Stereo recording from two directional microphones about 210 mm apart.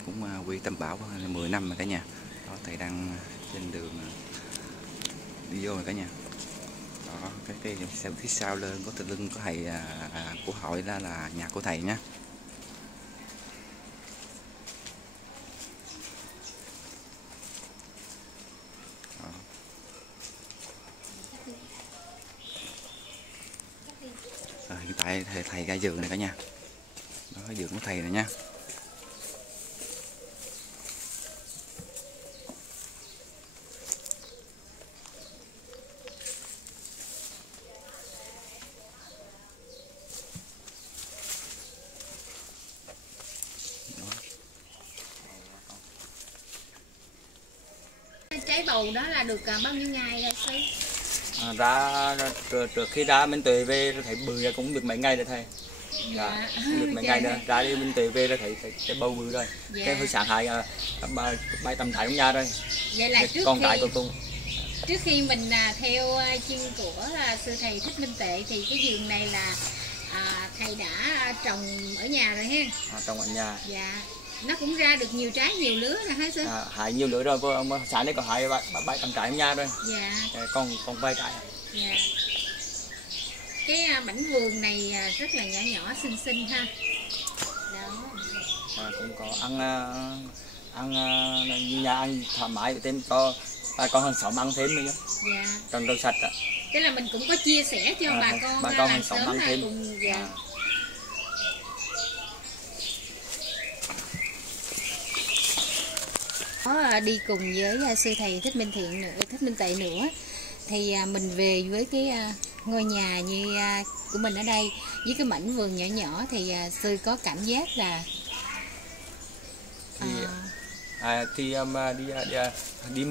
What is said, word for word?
cũng quy Tam Bảo mười năm rồi cả nhà. Đó, thầy đang trên đường đi vô rồi cả nhà. Đó, cái cái sau phía sau lên có tự lưng có thầy à, của hội đó là nhà của thầy nha. Đó. Rồi, hiện tại thầy, thầy ra giường này cả nhà. Đó, giường của thầy này nha. Trái bầu đó là được bao nhiêu ngày rồi sư? À, ra trước, trước khi ra Minh Tuệ về thấy bự ra cũng được mấy ngày rồi thầy. Dạ. Dạ, được mấy ngày rồi ra đi Minh Tuệ về là thấy cái bầu bự rồi. Dạ. Cái hồi sáng hai ba bay tầm thái trong nhà rồi. Vậy là trước con cái của trước khi mình theo chuyên của sư thầy Thích Minh Tuệ thì cái giường này là à, thầy đã trồng ở nhà rồi ha? À, trồng ở nhà. Dạ. Nó cũng ra được nhiều trái nhiều lứa rồi hả sư? À, hại nhiều lứa rồi, sáng nay còn hại bảy tầm trái trong nhà rồi. Dạ. Còn còn vài trái. Dạ. Cái mảnh vườn này rất là nhỏ nhỏ xinh xinh ha. Đó. À, cũng có ăn ăn nhà ăn thoải mái thêm cho bà con hàng xóm ăn thêm nữa. Dạ. Trồng rau sạch ạ. Thế là mình cũng có chia sẻ cho à, bà con bà con hàng xóm ăn thêm. Cùng, dạ. À. Có đi cùng với sư thầy Thích Minh Thiện nữa, Thích Minh Tuệ nữa thì mình về với cái ngôi nhà như của mình ở đây với cái mảnh vườn nhỏ nhỏ thì sư có cảm giác là thì, à, à, thì um, đi, đi, đi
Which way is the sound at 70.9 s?
50° right (ahead or behind).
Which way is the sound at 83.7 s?
50° right (ahead or behind).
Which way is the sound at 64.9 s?
55° right (ahead or behind).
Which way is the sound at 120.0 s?
50° right (ahead or behind).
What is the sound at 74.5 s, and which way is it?
A woman's voice, 50° right (ahead or behind).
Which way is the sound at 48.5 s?
60° right (ahead or behind).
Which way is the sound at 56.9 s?
5° right (ahead or behind).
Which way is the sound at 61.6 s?
Centre (ahead or behind).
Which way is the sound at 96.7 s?
50° right (ahead or behind).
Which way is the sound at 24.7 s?
Centre (ahead or behind).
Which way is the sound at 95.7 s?
5° right (ahead or behind).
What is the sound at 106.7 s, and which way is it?
Speech, 50° right (ahead or behind).